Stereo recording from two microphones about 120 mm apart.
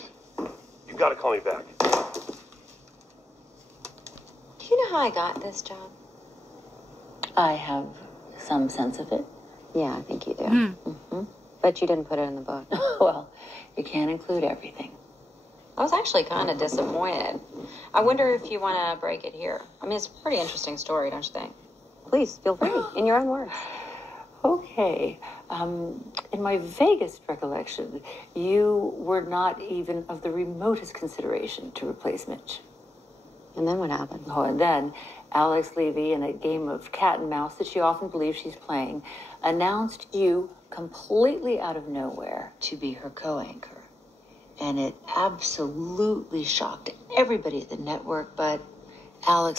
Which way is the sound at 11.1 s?
20° left (ahead or behind).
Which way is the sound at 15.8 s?
65° right (ahead or behind).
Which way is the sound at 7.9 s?
65° right (ahead or behind).